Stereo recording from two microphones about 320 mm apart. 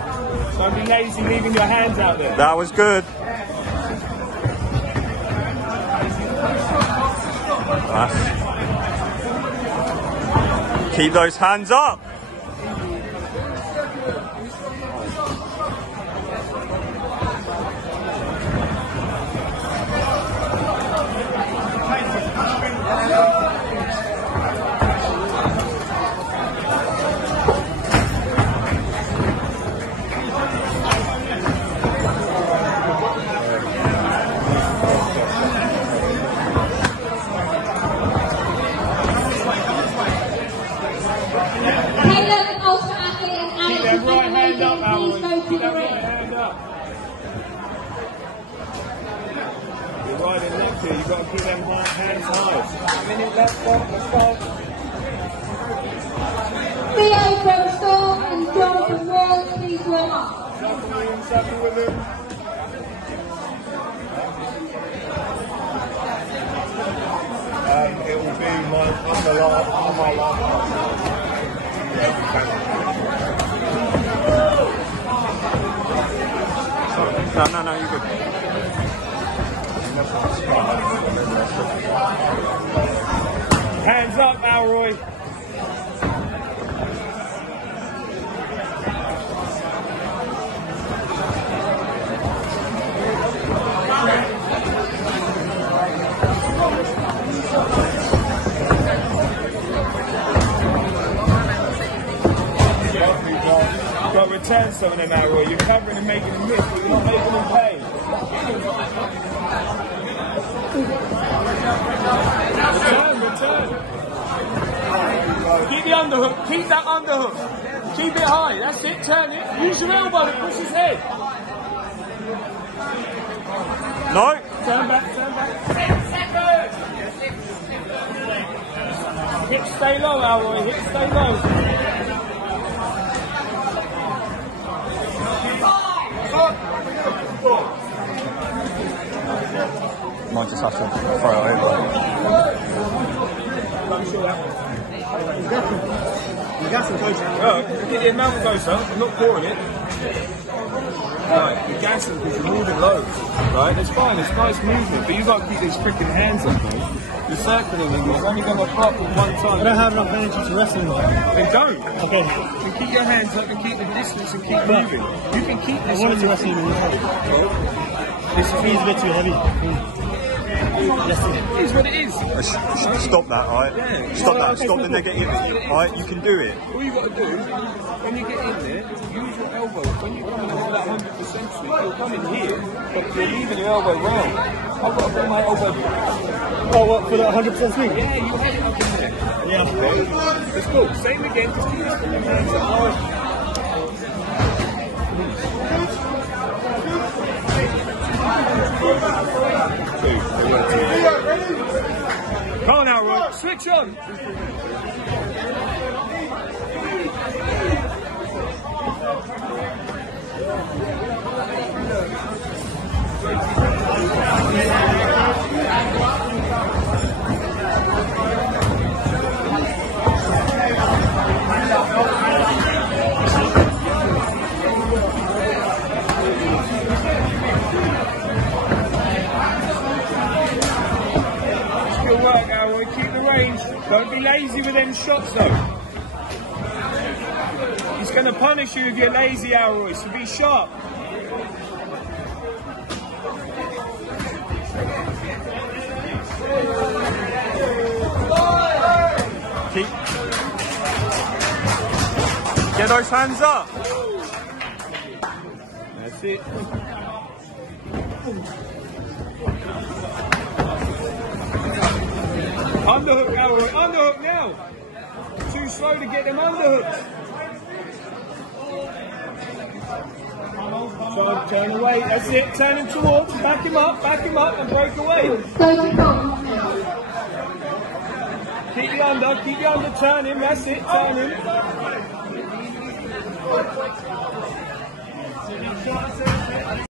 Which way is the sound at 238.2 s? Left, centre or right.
Right.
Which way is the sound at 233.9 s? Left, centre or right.
Right.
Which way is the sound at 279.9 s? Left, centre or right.
Centre.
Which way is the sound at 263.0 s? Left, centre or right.
Right.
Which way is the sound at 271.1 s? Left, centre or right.
Right.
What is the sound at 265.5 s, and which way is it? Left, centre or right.
A man's voice, right.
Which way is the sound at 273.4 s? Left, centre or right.
Right.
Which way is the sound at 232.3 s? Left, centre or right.
Right.